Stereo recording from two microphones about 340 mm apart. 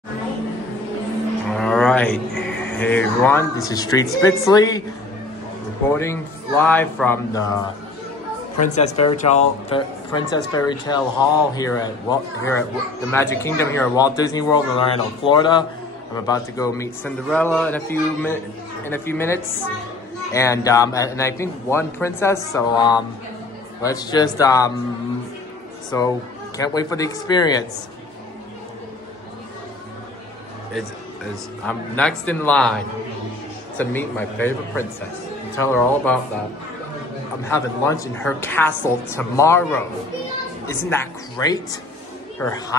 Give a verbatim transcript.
Alright, hey everyone, this is Street Spitzley, reporting live from the Princess Fairy Tale Princess Fairy Tale Hall here at Walt, here at the Magic Kingdom here at Walt Disney World in Orlando, Florida. I'm about to go meet Cinderella in a few minutes. In a few minutes, and um, and I think one princess. So um, let's just um, so can't wait for the experience. It's, it's I'm next in line to meet my favorite princess and tell her all about that. I'm having lunch in her castle tomorrow. Isn't that great? Her high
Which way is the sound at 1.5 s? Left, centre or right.
Centre.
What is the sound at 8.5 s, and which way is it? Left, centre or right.
Speech, centre.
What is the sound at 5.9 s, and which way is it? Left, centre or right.
Speech, centre.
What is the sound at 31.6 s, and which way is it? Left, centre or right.
A man's voice, centre.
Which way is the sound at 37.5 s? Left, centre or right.
Centre.